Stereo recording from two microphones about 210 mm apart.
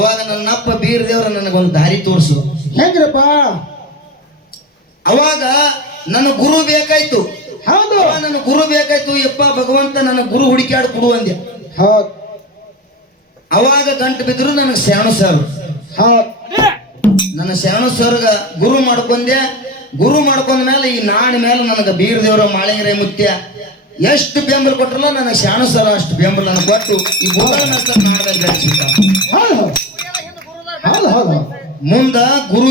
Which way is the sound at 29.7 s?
20° left (ahead or behind).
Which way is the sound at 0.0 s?
45° left (ahead or behind).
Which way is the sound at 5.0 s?
45° left (ahead or behind).